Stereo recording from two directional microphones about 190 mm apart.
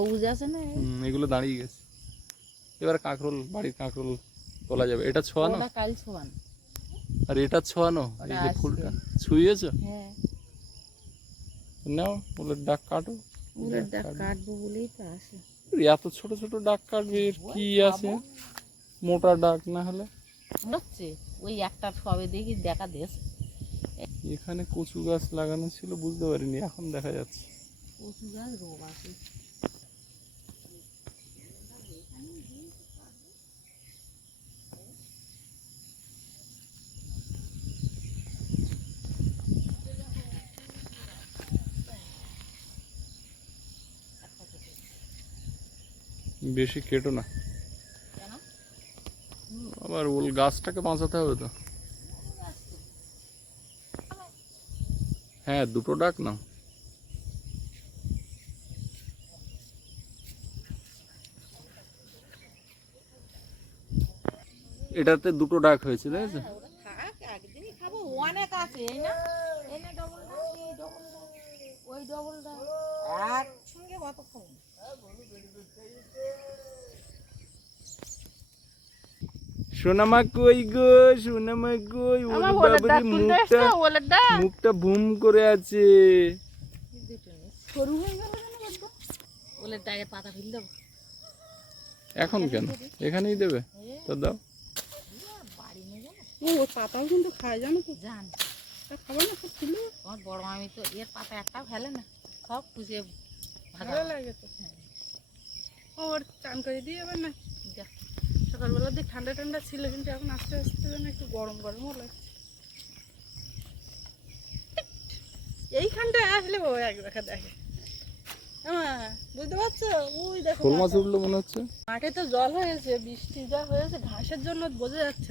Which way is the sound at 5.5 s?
20° right (ahead or behind).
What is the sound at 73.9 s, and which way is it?
Snake, 35° right (ahead or behind).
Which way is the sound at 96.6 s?
45° left (ahead or behind).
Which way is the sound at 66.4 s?
45° right (ahead or behind).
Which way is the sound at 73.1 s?
15° right (ahead or behind).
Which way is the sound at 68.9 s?
5° left (ahead or behind).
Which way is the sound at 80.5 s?
15° left (ahead or behind).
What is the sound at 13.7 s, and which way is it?
Speech, 60° right (ahead or behind).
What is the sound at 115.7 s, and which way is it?
Speech, 5° left (ahead or behind).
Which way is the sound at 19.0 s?
15° right (ahead or behind).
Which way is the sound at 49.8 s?
Centre (ahead or behind).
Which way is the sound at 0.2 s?
40° right (ahead or behind).